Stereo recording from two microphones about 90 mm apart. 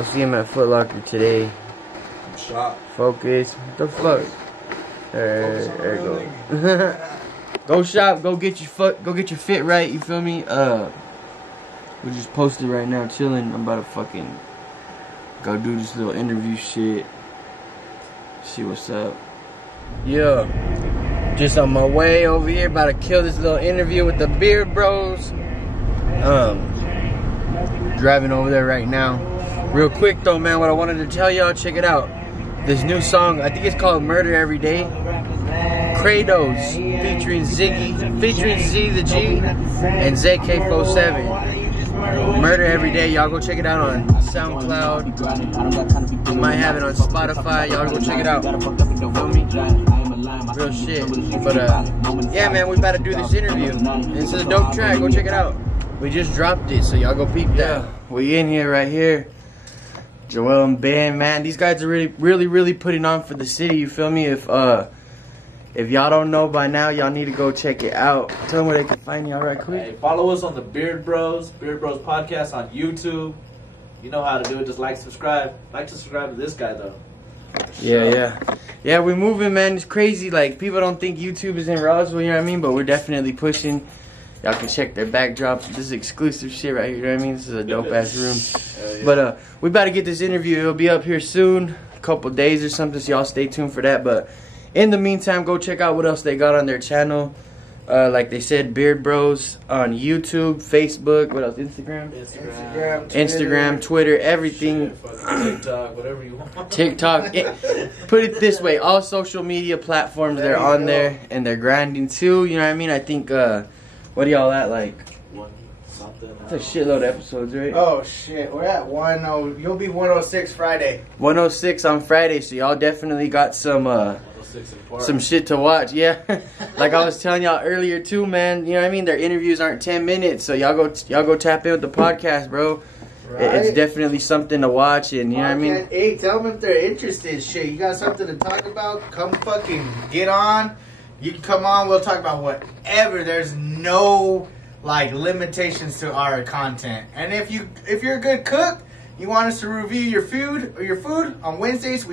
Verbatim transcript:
I'll see him at Foot Locker today. Shot. Focus. What the fuck? There, there you go. Go shop. Go get your foot. Go get your fit right. You feel me? Uh, we just posted right now, chilling. I'm about to fucking go do this little interview shit. See what's up. Yeah. Just on my way over here, about to kill this little interview with the Beard Bros. Um, driving over there right now. Real quick though, man, what I wanted to tell y'all, check it out. This new song, I think it's called Murder Every Day. Kratos featuring Ziggy, featuring Z the G, and Z K forty-seven. Murder Every Day, y'all go check it out on SoundCloud. I might have it on Spotify. Y'all go check it out. Feel me? Real shit. But uh, yeah, man, we about to do this interview. It's a dope track. Go check it out. We just dropped it, so y'all go peep that. We in here right here. Joel and Ben, man, these guys are really, really, really putting on for the city. You feel me? If uh, if y'all don't know by now, y'all need to go check it out. Tell them where they can find y'all right quick. Hey, follow us on the Beard Bros, Beard Bros Podcast on YouTube. You know how to do it. Just like, subscribe. Like to subscribe to this guy though. Yeah, sure. yeah, yeah. We're moving, man. It's crazy. Like people don't think YouTube is in Roswell. You know what I mean? But we're definitely pushing. Y'all can check their backdrops. This is exclusive shit right here, you know what I mean? This is a dope-ass room. Yeah. But uh, we about to get this interview. It'll be up here soon, a couple days or something, so y'all stay tuned for that. But in the meantime, go check out what else they got on their channel. Uh, like they said, Beard Bros on YouTube, Facebook, what else? Instagram? Instagram, Instagram, Instagram Twitter, everything. Shit, TikTok, whatever you want. TikTok. It, put it this way, all social media platforms, there they're on go. there, and they're grinding too, you know what I mean? I think... Uh, What are y'all at, like? One something. It's a shitload of episodes, right? Oh, shit. We're at one oh... You'll be one oh six Friday. one oh six on Friday, so y'all definitely got some, uh... some shit to watch, yeah. Like I was telling y'all earlier, too, man. You know what I mean? Their interviews aren't ten minutes, so y'all go y'all go tap in with the podcast, bro. Right? It's definitely something to watch, and you know what I mean? Hey, tell them if they're interested, shit. You got something to talk about? Come fucking get on. You can come on, we'll talk about whatever. There's no, like, limitations to our content. And if, you, if you're a good cook, you want us to review your food or your food on Wednesdays, we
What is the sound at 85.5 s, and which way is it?
Speech, 15° right (ahead or behind).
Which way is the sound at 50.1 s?
20° right (ahead or behind).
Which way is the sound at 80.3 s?
20° left (ahead or behind).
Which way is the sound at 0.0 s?
20° right (ahead or behind).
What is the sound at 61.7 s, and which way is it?
Speech, 15° right (ahead or behind).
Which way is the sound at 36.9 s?
15° right (ahead or behind).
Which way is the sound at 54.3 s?
20° right (ahead or behind).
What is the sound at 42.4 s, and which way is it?
Speech, 20° left (ahead or behind).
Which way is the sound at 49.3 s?
20° left (ahead or behind).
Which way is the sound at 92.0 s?
15° left (ahead or behind).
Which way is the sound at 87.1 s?
15° right (ahead or behind).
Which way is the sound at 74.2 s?
25° left (ahead or behind).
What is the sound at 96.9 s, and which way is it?
Speech, centre (ahead or behind).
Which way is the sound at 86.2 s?
Centre (ahead or behind).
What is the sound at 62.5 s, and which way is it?
Speech, 20° left (ahead or behind).